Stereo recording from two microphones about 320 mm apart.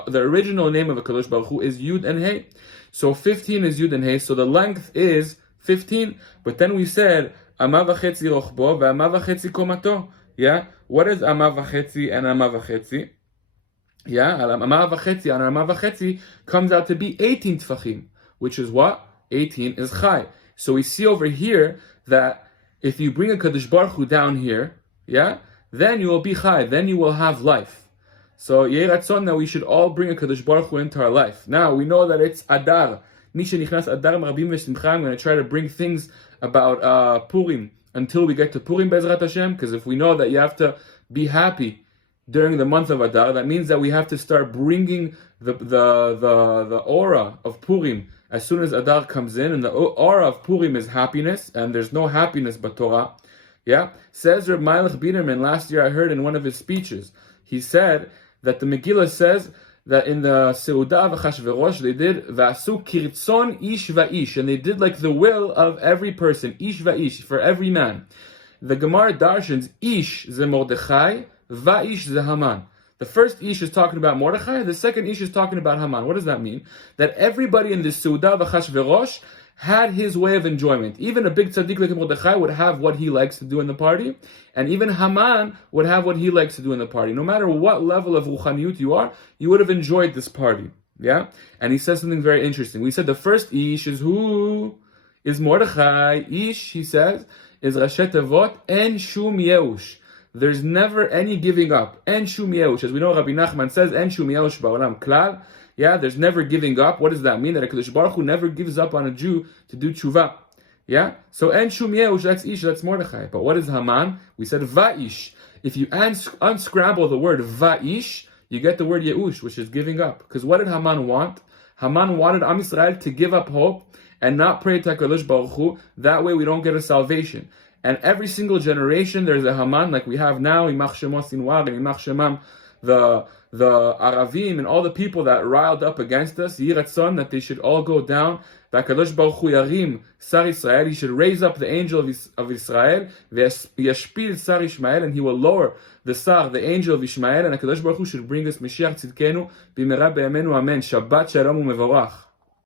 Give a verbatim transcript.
The original name of HaKadosh Baruch Hu is Yud and Hey. So fifteen is Yud and Hey, so the length is fifteen. But then we said, Ama v'chetzi rochbo ve'ama v'chetzi komato. Yeah? What is Ama v'chetzi and Ama v'chetzi? Yeah? Ama v'chetzi and Ama v'chetzi comes out to be eighteen tfachim, which is what? eighteen is Chai. So we see over here that if you bring a Kadosh Baruch Hu down here, yeah, then you will be Chai, then you will have life. So Yeh Ratzon, that we should all bring a Kadosh Baruch Hu into our life. Now we know that it's Adar. Misha Nichnas Adar Marabim V'Simcha. I'm going to try to bring things about uh, Purim until we get to Purim Bezrat Hashem, because if we know that you have to be happy during the month of Adar, that means that we have to start bringing the the the, the aura of Purim as soon as Adar comes in, and the aura of Purim is happiness, and there's no happiness but Torah. Yeah, says Reb Meilech Biderman. Last year I heard in one of his speeches, he said that the Megillah says that in the Seudah v'Chashverosh they did v'asu kirtzon ish va'ish, and they did like the will of every person, ish va'ish, for every man. The Gemara darshans ish ze Mordechai, va'ish ze Haman. The first ish is talking about Mordechai, the second ish is talking about Haman. What does that mean? That everybody in the Seudah v'Chashverosh had his way of enjoyment. Even a big tzaddik like Mordechai would have what he likes to do in the party, and even Haman would have what he likes to do in the party. No matter what level of ruchaniyut you are, you would have enjoyed this party. Yeah? And he says something very interesting. We said the first ish is who? Is Mordechai. Ish, he says, is Rashet Avot en shum yeush. There's never any giving up. En shum yeush. As we know, Rabbi Nachman says, en shum yeush ba'olam klal. Yeah, there's never giving up. What does that mean? That HaKadosh Baruch Hu never gives up on a Jew to do tshuva. Yeah? So, en shum yeush, that's ish, that's Mordechai. But what is Haman? We said va'ish. If you uns- unscramble the word va'ish, you get the word yeush, which is giving up. Because what did Haman want? Haman wanted Am Yisrael to give up hope and not pray to HaKadosh Baruch Hu. That way we don't get a salvation. And every single generation, there's a Haman like we have now, Imach Shemo Sinwar and Imach Shemam, the the Aravim and all the people that riled up against us, Yeh Ratzon, that they should all go down. HaKadosh Baruch Hu Yarim Sar Yisrael, he should raise up the angel of, Is, of Israel, Yashpil Sar Ishmael, and he will lower the Sar, the angel of Ishmael, and HaKadosh Baruch Hu should bring us Mashiach Tzidkenu, B'mera B'yamenu Amen. Shabbat Shalom U'Mevorach.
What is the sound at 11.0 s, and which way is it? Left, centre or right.
Speech, left.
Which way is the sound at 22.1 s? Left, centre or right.
Centre.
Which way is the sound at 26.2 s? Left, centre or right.
Centre.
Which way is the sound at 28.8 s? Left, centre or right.
Centre.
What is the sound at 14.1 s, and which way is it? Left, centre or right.
Speech, left.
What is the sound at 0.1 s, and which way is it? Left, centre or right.
Speech, centre.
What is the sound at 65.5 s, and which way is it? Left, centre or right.
Speech, centre.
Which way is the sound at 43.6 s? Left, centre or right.
Centre.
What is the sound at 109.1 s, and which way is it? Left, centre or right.
Speech, centre.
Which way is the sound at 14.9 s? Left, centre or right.
Centre.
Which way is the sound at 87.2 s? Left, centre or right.
Centre.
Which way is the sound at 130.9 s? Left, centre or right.
Centre.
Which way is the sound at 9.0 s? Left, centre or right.
Centre.